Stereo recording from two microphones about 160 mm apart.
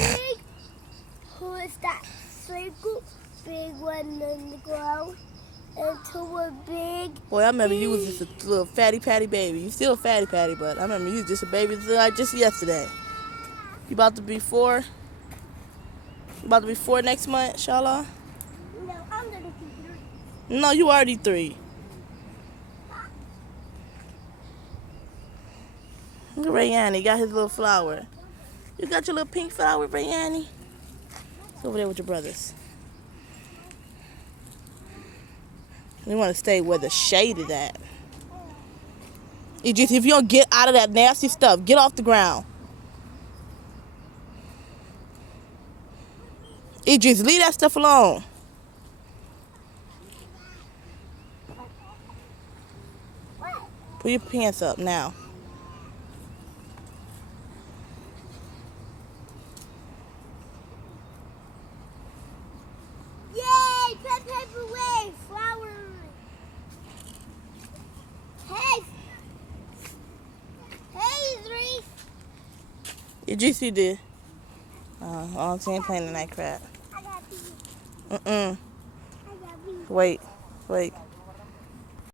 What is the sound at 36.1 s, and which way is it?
Speech, 15° right (ahead or behind).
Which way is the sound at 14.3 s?
30° right (ahead or behind).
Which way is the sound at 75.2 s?
5° right (ahead or behind).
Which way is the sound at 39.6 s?
25° right (ahead or behind).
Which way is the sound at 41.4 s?
20° right (ahead or behind).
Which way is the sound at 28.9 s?
25° right (ahead or behind).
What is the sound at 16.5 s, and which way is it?
Speech, 25° right (ahead or behind).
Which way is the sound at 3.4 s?
25° left (ahead or behind).